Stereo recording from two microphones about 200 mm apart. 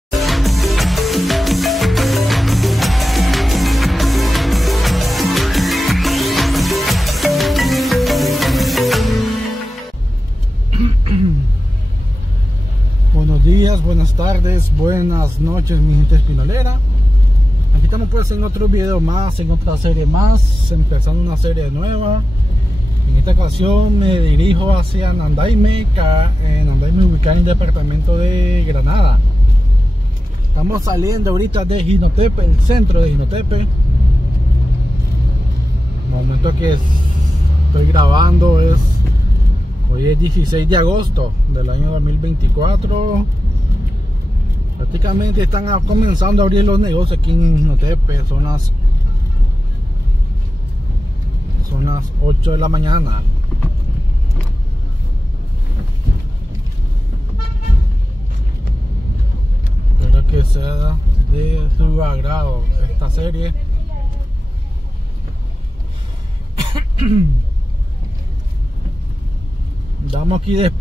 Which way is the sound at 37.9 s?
20° right (ahead or behind).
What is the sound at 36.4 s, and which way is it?
Speech, 20° right (ahead or behind).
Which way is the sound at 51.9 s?
25° right (ahead or behind).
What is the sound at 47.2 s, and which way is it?
Speech, 25° right (ahead or behind).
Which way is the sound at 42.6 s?
25° right (ahead or behind).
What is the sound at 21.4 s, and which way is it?
Speech, 25° right (ahead or behind).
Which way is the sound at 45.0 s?
20° right (ahead or behind).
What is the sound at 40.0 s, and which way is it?
Speech, 20° right (ahead or behind).